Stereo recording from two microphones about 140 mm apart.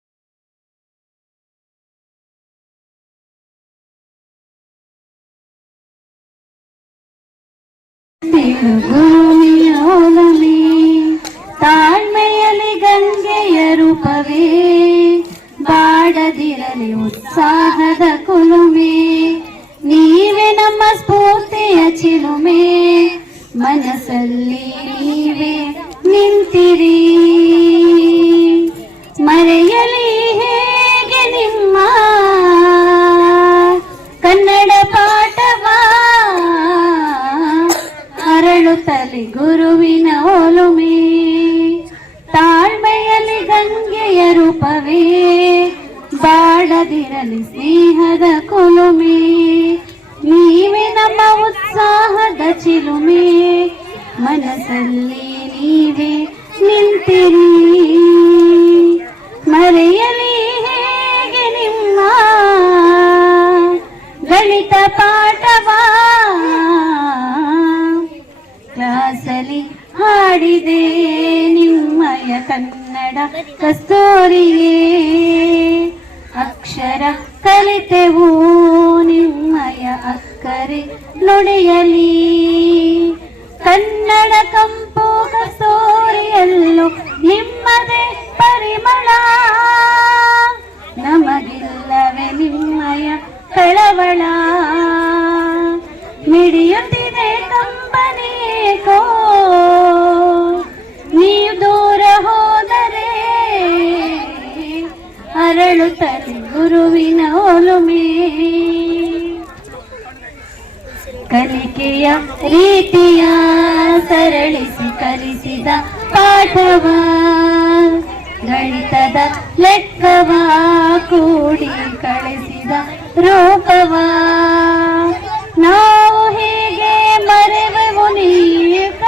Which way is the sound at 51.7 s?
10° right (ahead or behind).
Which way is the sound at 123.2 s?
5° right (ahead or behind).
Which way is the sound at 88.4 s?
15° right (ahead or behind).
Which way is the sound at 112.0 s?
5° right (ahead or behind).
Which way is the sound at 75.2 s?
20° right (ahead or behind).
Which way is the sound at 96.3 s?
10° right (ahead or behind).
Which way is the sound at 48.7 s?
5° right (ahead or behind).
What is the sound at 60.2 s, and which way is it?
Music, 20° right (ahead or behind).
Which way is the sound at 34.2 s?
Centre (ahead or behind).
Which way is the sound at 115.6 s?
10° right (ahead or behind).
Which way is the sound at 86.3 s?
15° right (ahead or behind).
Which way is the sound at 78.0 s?
15° right (ahead or behind).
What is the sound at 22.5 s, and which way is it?
Child singing, centre (ahead or behind).